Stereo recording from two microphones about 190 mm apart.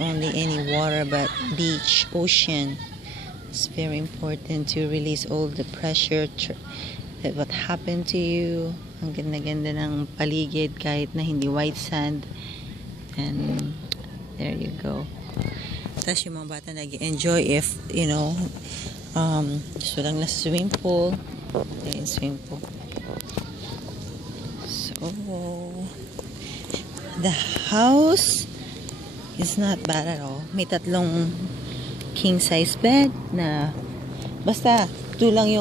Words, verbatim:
only any water but beach, ocean. It's very important to release all the pressure that what happened to you. Ang ganda-ganda ng paligid kahit na hindi white sand. And there you go. Tapos yung mga bata nag-enjoy if, you know, um, gusto lang na swimming pool. Ayun, swimming pool. So, the house is not bad at all. May tatlong king size bed na basta two lang yung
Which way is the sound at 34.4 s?
25° right (ahead or behind).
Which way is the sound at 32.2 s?
15° right (ahead or behind).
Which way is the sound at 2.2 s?
10° right (ahead or behind).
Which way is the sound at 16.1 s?
70° right (ahead or behind).